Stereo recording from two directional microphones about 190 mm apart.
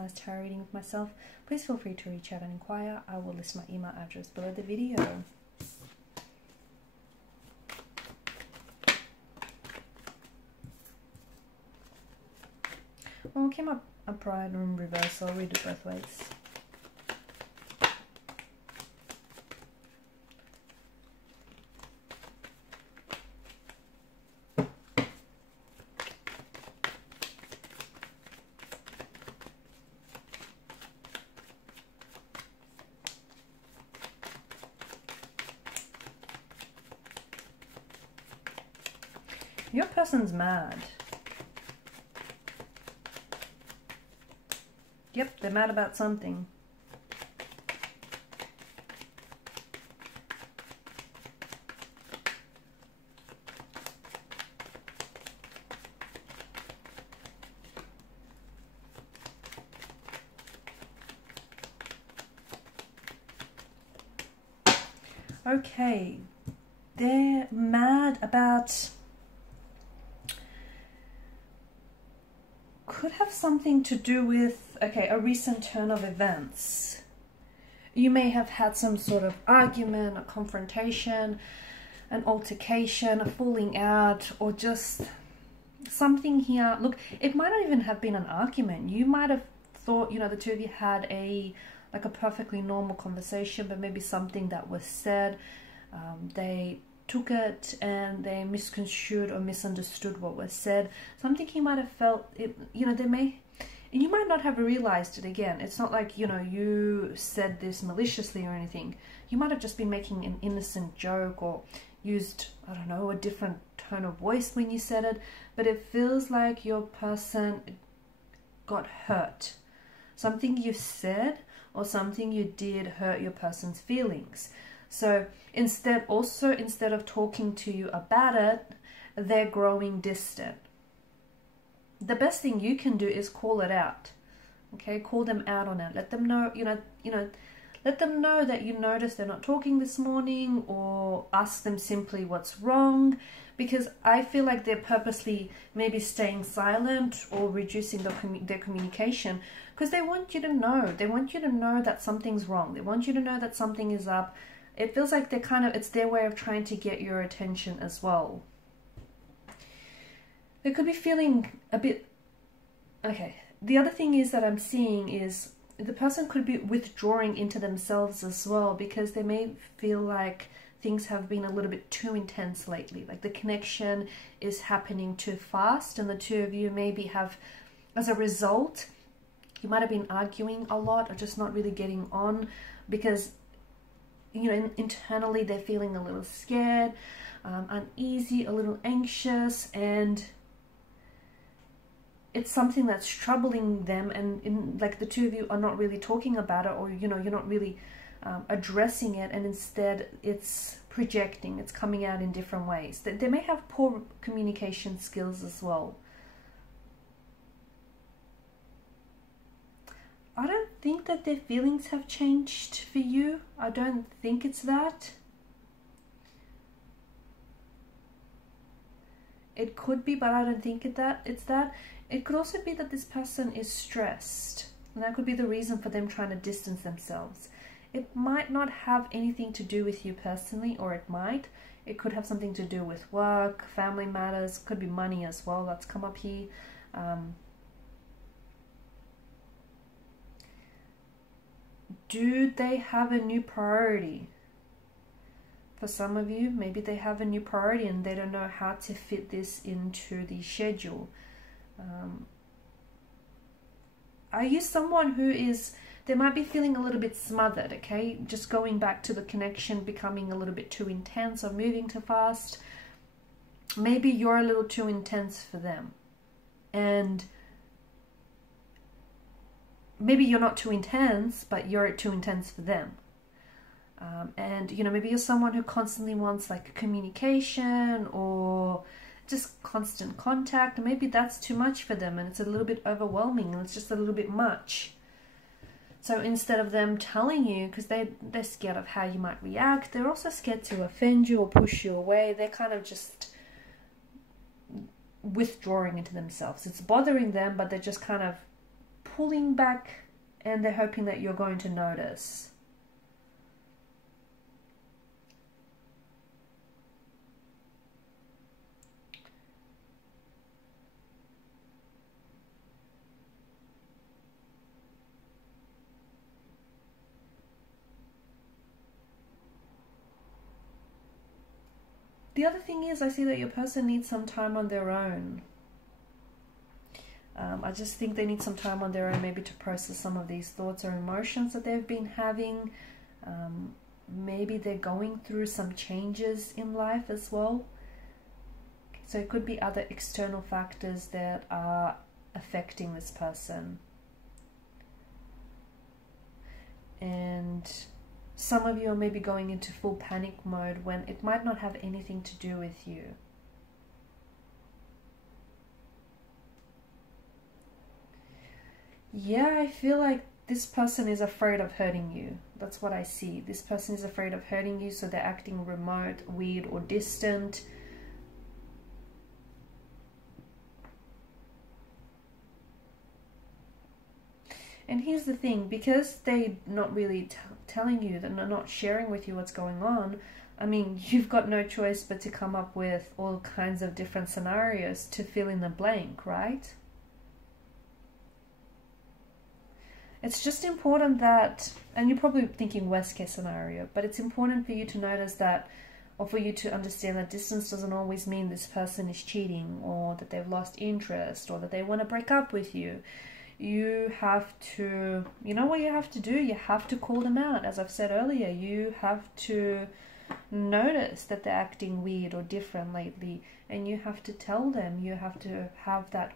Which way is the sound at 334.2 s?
50° right (ahead or behind).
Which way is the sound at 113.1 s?
40° right (ahead or behind).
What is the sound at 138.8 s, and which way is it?
Speech, 45° right (ahead or behind).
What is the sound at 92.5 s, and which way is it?
Speech, 40° right (ahead or behind).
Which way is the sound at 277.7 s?
45° right (ahead or behind).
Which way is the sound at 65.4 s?
40° right (ahead or behind).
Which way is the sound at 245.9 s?
45° right (ahead or behind).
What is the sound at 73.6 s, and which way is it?
Speech, 40° right (ahead or behind).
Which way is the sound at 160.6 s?
50° right (ahead or behind).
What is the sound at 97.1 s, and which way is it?
Speech, 40° right (ahead or behind).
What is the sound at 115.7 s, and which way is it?
Speech, 45° right (ahead or behind).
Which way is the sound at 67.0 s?
40° right (ahead or behind).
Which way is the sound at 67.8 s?
40° right (ahead or behind).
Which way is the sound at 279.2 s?
45° right (ahead or behind).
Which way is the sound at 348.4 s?
50° right (ahead or behind).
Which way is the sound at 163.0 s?
45° right (ahead or behind).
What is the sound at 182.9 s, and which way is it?
Speech, 50° right (ahead or behind).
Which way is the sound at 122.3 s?
45° right (ahead or behind).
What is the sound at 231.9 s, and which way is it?
A woman's voice, 45° right (ahead or behind).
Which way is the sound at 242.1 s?
50° right (ahead or behind).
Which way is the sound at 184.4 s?
45° right (ahead or behind).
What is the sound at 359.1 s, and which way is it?
Speech, 50° right (ahead or behind).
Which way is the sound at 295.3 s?
45° right (ahead or behind).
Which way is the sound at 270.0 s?
45° right (ahead or behind).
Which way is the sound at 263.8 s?
45° right (ahead or behind).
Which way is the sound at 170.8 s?
45° right (ahead or behind).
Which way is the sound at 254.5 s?
45° right (ahead or behind).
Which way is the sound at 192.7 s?
45° right (ahead or behind).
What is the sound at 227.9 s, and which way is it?
A woman's voice, 45° right (ahead or behind).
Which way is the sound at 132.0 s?
45° right (ahead or behind).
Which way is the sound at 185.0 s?
45° right (ahead or behind).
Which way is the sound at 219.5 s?
45° right (ahead or behind).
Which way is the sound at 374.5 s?
50° right (ahead or behind).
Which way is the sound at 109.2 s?
45° right (ahead or behind).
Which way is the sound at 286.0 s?
45° right (ahead or behind).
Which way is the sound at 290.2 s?
40° right (ahead or behind).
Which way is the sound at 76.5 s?
45° right (ahead or behind).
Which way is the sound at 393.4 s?
45° right (ahead or behind).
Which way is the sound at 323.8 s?
45° right (ahead or behind).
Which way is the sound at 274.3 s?
45° right (ahead or behind).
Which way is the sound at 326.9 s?
40° right (ahead or behind).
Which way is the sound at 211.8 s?
50° right (ahead or behind).